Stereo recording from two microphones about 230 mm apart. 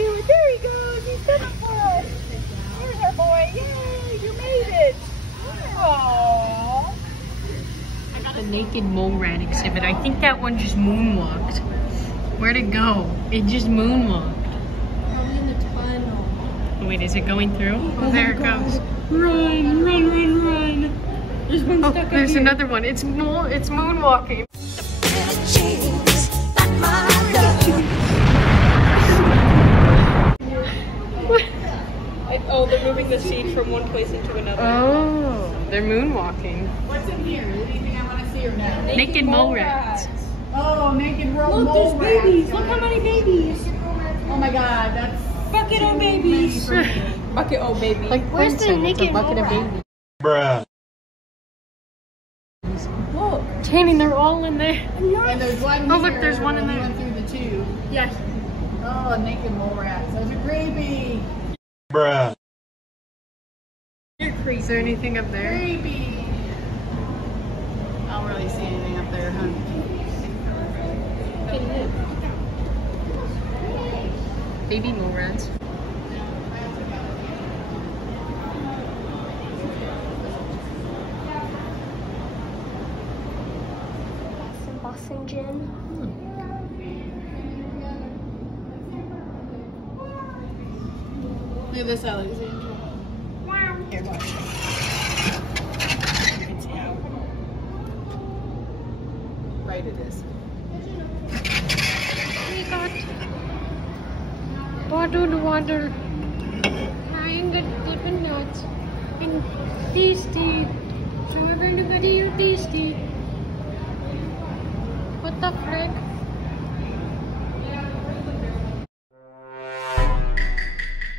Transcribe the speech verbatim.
There he goes. He's done it for us. There's our boy. Yay, you made it. Aww. I got a naked mole rat exhibit. I think that one just moonwalked. Where'd it go? It just moonwalked. Probably in the tunnel. Oh, wait, is it going through? Oh, oh there it goes. Run, run, run, run. There's one oh, stuck there's here. Another one. It's mo it's moonwalking. Oh, they're moving the seed from one place into another. Oh, they're moonwalking. What's in here? Anything I want to see or no? Naked, naked mole rats. rats. Oh, naked Look, mole there's rats. babies. Look how many babies. Oh my God, that's bucket of babies. Bucket of babies. Like where's the naked a bucket of babies? Bruh. Look, Tanny, they're all in there. And there's one oh, look, there's one in there. Went through the tube. Yes. Oh, naked mole rats. Those are creepy. Bruh. You're creepy. Is there anything up there? Creepy. I don't really see anything up there, huh? Baby mole rats. Some Boston gin. Hmm. Look at this, Alexandra. Here, watch. You can see how bright it is. We got bottled water, crying at Dippin' Nuts, and tasty. However, nobody you tasty. What the frick?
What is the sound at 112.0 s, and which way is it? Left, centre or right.
Speech, centre.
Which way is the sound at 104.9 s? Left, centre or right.
Centre.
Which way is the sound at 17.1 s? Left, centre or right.
Centre.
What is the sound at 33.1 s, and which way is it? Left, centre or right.
Speech, left.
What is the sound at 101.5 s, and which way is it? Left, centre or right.
Vehicle, centre.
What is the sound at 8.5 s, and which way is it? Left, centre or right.
A woman's voice, centre.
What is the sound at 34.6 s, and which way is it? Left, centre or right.
A woman's voice, centre.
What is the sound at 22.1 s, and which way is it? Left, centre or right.
A woman's voice, centre.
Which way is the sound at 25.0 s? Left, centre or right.
Centre.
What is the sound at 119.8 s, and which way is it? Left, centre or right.
Music, left.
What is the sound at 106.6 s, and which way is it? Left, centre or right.
Tick-tock, centre.